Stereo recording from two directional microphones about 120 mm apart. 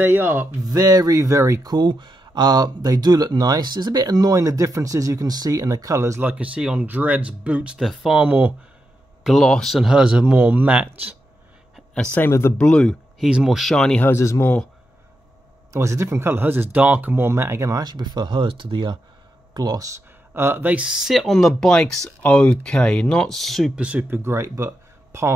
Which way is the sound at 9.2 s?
Centre (ahead or behind).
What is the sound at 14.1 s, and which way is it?
Speech, 20° left (ahead or behind).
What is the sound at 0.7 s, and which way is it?
Speech, 30° right (ahead or behind).